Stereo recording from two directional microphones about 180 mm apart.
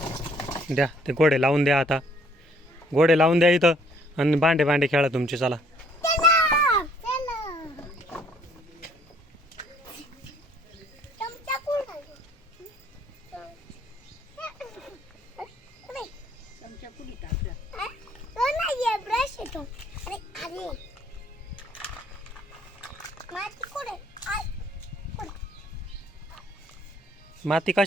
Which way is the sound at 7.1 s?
25° left (ahead or behind).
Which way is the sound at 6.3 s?
15° left (ahead or behind).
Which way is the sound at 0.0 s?
25° left (ahead or behind).